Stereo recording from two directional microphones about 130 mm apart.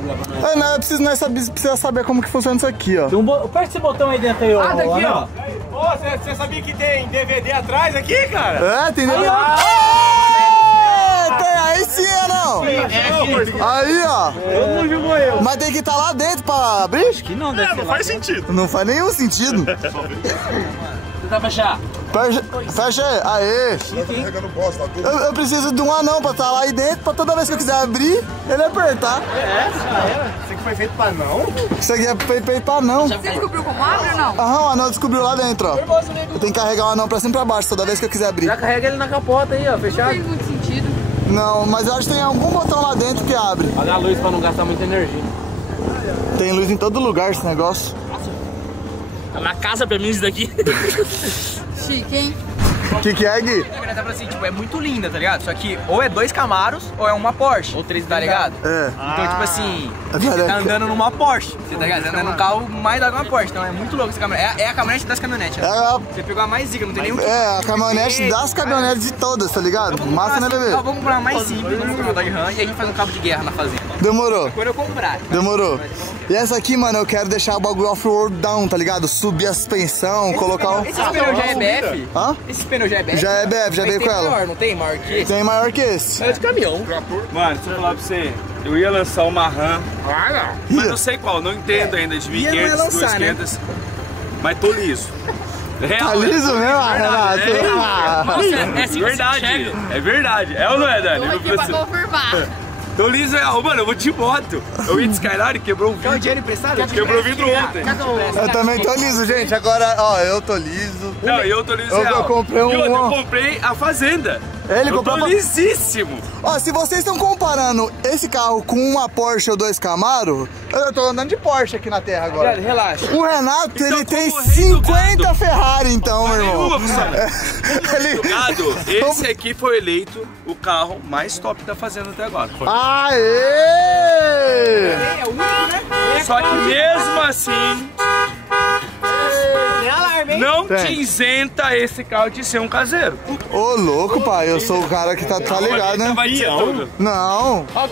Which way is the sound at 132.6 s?
20° left (ahead or behind).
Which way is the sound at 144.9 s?
25° right (ahead or behind).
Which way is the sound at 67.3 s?
25° right (ahead or behind).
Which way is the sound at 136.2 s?
Centre (ahead or behind).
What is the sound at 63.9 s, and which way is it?
Speech, 5° left (ahead or behind).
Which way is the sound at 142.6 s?
10° right (ahead or behind).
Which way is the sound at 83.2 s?
25° right (ahead or behind).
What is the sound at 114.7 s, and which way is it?
A man's voice, 10° right (ahead or behind).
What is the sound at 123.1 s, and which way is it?
A man's voice, 15° right (ahead or behind).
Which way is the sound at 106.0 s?
25° left (ahead or behind).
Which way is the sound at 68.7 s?
15° right (ahead or behind).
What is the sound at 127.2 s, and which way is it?
Speech, 25° right (ahead or behind).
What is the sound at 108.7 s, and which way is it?
Speech, 25° right (ahead or behind).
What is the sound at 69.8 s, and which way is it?
Speech, 5° left (ahead or behind).